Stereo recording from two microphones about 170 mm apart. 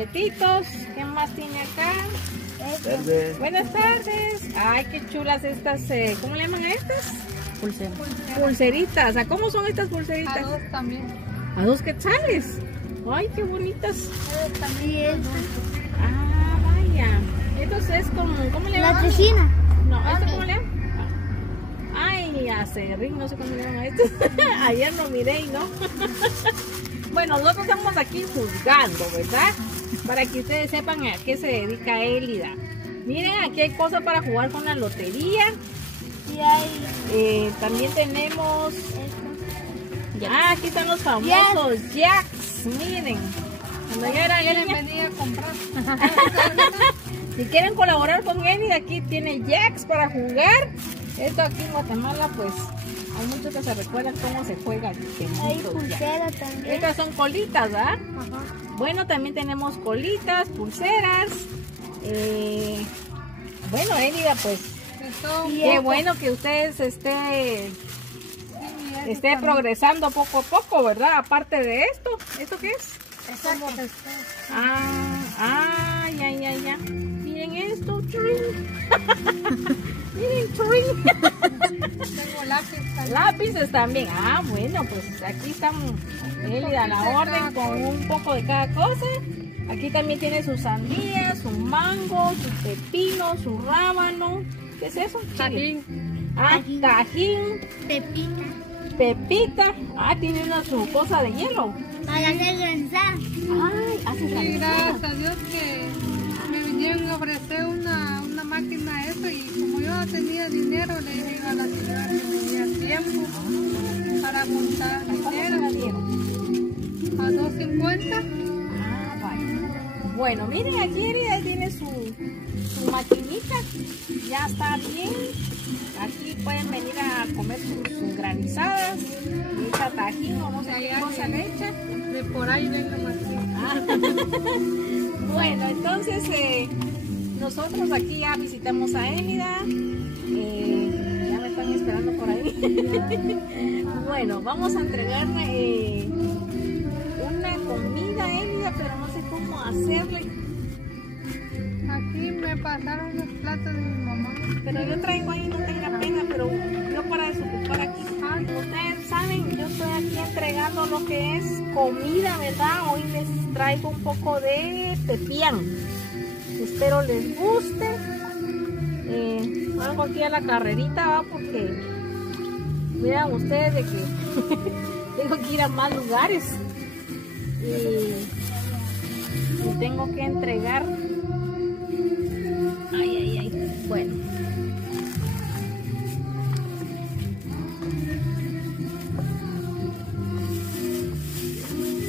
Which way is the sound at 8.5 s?
60° right (ahead or behind).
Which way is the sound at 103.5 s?
40° right (ahead or behind).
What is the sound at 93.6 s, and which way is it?
Speech, 45° right (ahead or behind).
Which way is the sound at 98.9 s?
40° right (ahead or behind).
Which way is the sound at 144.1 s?
20° right (ahead or behind).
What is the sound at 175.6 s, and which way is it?
Speech, 25° right (ahead or behind).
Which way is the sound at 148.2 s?
20° right (ahead or behind).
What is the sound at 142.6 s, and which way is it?
Speech, 15° right (ahead or behind).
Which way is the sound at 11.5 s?
55° right (ahead or behind).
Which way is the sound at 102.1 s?
70° left (ahead or behind).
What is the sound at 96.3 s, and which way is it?
Speech, 50° right (ahead or behind).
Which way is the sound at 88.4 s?
40° right (ahead or behind).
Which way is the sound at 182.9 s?
40° right (ahead or behind).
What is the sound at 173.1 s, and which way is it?
Speech, 25° right (ahead or behind).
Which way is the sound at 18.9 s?
40° left (ahead or behind).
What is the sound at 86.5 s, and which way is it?
Speech, 35° right (ahead or behind).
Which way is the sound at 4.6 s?
45° right (ahead or behind).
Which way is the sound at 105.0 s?
30° left (ahead or behind).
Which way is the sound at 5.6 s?
55° right (ahead or behind).